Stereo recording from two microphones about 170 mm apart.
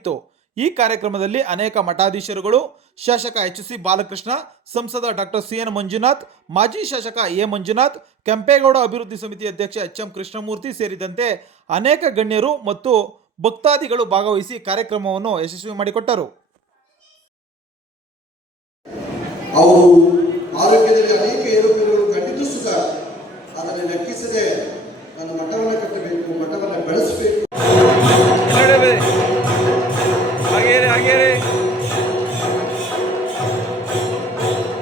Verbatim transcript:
ಈ ಕಾರ್ಯಕ್ರಮದಲ್ಲಿ ಅನೇಕ ಮಠಾಧೀಶರುಗಳು, ಶಾಸಕ ಎಚ್ ಸಿ ಬಾಲಕೃಷ್ಣ, ಸಂಸದ ಡಾಕ್ಟರ್ ಸಿ ಎನ್ ಮಂಜುನಾಥ್, ಮಾಜಿ ಶಾಸಕ ಎ ಮಂಜುನಾಥ್, ಕೆಂಪೇಗೌಡ ಅಭಿವೃದ್ಧಿ ಸಮಿತಿ ಅಧ್ಯಕ್ಷ ಎಚ್ ಎಂ ಕೃಷ್ಣಮೂರ್ತಿ ಸೇರಿದಂತೆ ಅನೇಕ ಗಣ್ಯರು ಮತ್ತು ಭಕ್ತಾದಿಗಳು ಭಾಗವಹಿಸಿ ಕಾರ್ಯಕ್ರಮವನ್ನು ಯಶಸ್ವಿ ಮಾಡಿಕೊಟ್ಟರು. ಅವರು ಆರೋಗ್ಯದಲ್ಲಿ ಅನೇಕ ಏರುಪೇರುಗಳು ಕಂಡಿದ್ದು ಸುಧಾ ಅದನ್ನು ಲೆಕ್ಕಿಸದೆ ನನ್ನ ಮಠವನ್ನು ಕಟ್ಟಬೇಕು, ಮಠವನ್ನು ಬೆಳೆಸಬೇಕು.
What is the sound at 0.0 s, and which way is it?
Speech, 40° right (ahead or behind).